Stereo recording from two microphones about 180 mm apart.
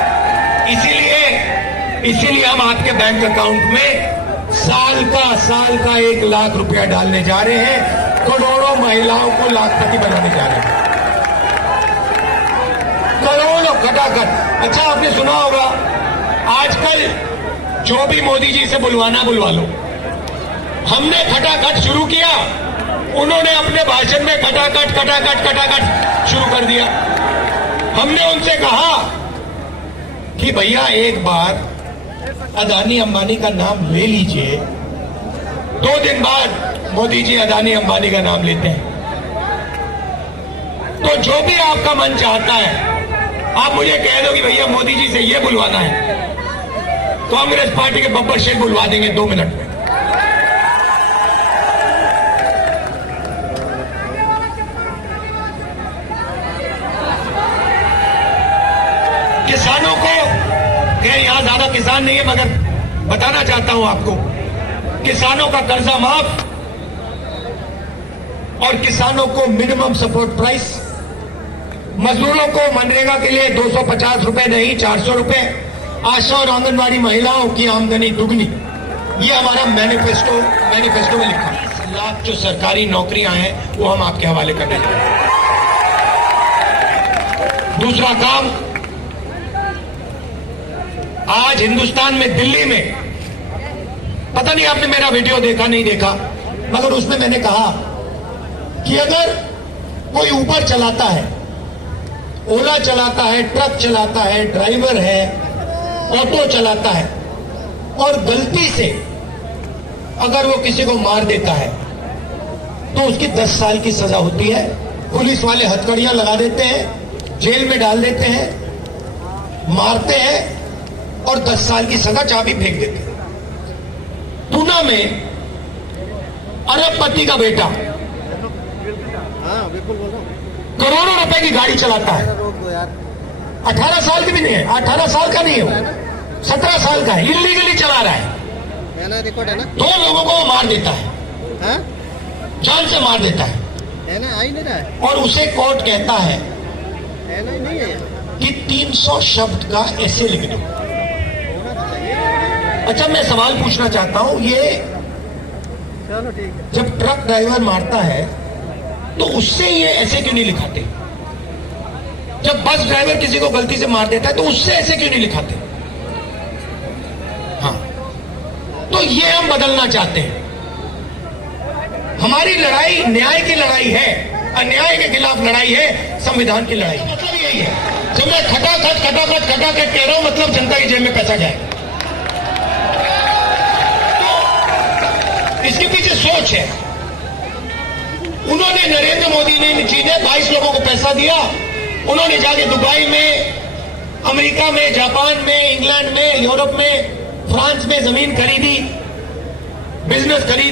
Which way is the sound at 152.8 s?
25° left (ahead or behind).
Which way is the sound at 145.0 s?
25° left (ahead or behind).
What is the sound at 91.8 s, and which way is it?
A man's voice, 30° left (ahead or behind).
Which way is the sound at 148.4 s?
25° left (ahead or behind).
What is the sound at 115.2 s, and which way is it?
A man's voice, 20° left (ahead or behind).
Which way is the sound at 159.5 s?
25° left (ahead or behind).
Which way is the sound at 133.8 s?
25° left (ahead or behind).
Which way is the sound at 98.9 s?
20° left (ahead or behind).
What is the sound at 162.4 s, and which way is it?
A man's voice, 30° left (ahead or behind).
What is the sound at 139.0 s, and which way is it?
Speech, 50° left (ahead or behind).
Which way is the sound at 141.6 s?
50° left (ahead or behind).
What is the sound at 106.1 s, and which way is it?
A man's voice, 25° left (ahead or behind).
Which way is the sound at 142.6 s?
25° left (ahead or behind).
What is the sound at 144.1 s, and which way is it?
Speech, 45° left (ahead or behind).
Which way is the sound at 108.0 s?
25° left (ahead or behind).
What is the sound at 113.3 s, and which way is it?
A man's voice, 25° left (ahead or behind).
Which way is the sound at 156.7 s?
25° left (ahead or behind).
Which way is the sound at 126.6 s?
25° left (ahead or behind).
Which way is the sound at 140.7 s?
30° left (ahead or behind).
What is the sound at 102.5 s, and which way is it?
A man's voice, 25° left (ahead or behind).